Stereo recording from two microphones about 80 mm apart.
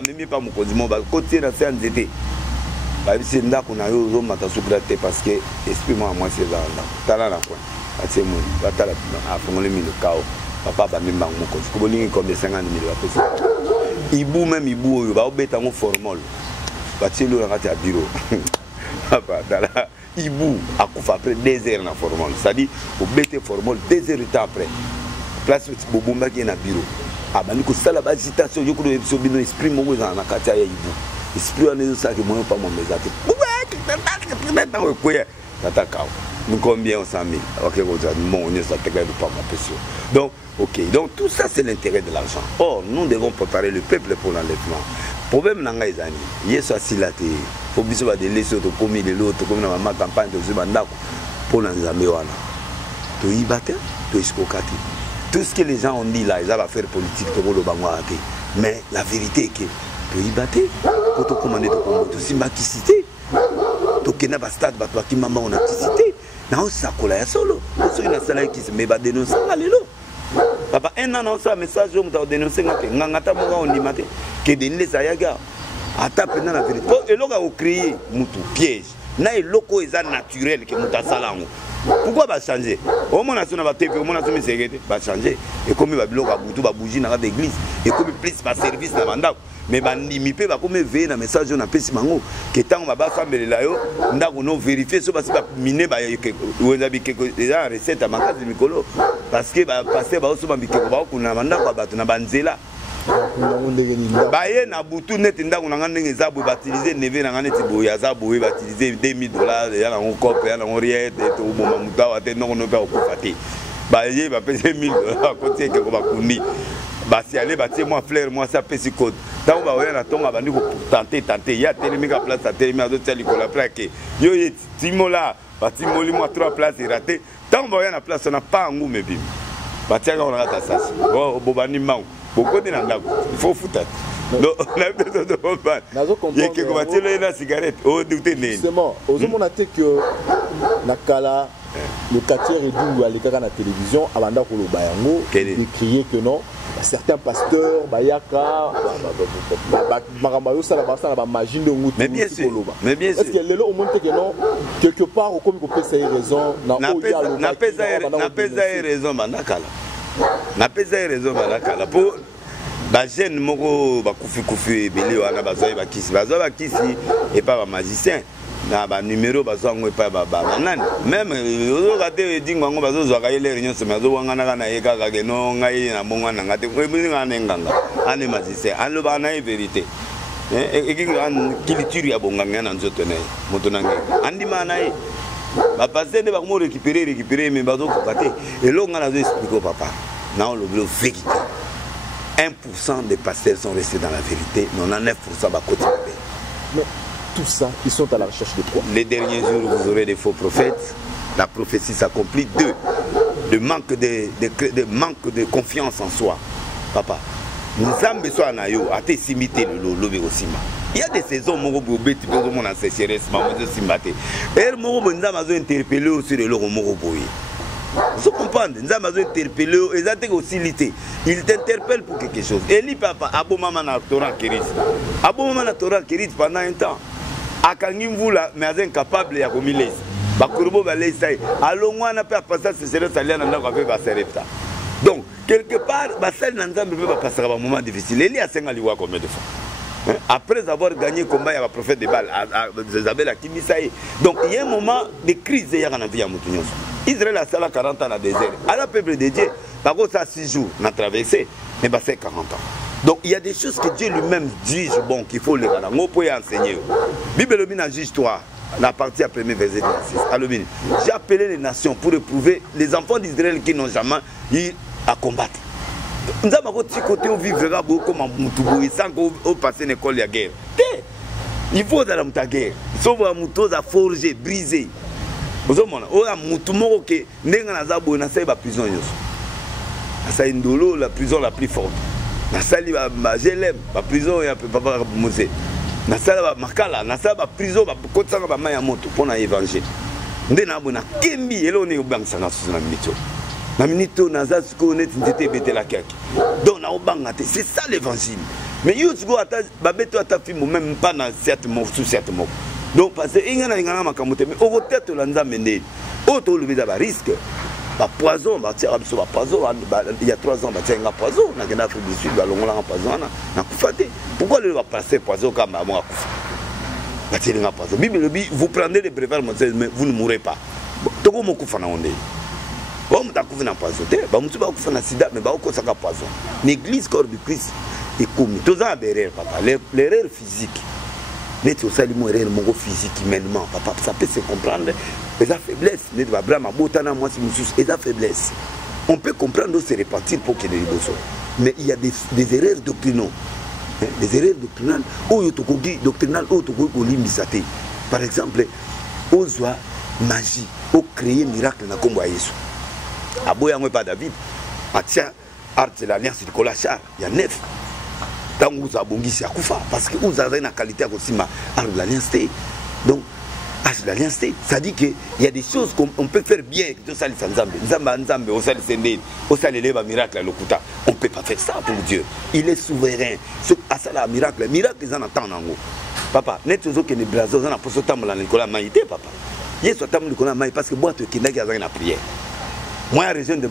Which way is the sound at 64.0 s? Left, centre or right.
Centre.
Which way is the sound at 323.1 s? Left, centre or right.
Centre.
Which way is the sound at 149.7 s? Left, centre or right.
Right.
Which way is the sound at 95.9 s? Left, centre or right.
Centre.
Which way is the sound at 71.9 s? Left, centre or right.
Centre.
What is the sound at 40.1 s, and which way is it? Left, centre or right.
Speech, centre.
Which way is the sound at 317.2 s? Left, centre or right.
Centre.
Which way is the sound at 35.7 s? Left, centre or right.
Centre.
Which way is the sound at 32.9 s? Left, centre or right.
Centre.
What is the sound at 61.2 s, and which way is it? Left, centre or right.
Speech, centre.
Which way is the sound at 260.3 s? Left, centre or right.
Centre.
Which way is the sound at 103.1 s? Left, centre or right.
Left.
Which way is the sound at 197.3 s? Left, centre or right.
Right.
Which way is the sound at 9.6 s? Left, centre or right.
Centre.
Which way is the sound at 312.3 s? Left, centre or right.
Centre.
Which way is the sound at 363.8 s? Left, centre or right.
Centre.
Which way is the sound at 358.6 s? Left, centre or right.
Centre.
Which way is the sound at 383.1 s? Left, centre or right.
Centre.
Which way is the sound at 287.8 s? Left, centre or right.
Centre.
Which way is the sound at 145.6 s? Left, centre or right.
Right.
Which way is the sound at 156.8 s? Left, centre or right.
Centre.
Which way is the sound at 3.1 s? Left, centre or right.
Centre.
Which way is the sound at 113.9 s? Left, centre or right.
Centre.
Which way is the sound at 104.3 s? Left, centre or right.
Centre.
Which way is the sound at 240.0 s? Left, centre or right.
Centre.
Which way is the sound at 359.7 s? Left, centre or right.
Centre.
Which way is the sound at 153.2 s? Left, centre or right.
Right.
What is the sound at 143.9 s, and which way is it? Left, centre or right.
Speech, right.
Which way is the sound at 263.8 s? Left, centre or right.
Centre.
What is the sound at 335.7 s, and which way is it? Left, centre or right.
Speech, centre.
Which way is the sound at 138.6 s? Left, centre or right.
Right.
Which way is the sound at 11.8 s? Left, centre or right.
Centre.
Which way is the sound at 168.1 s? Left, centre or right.
Centre.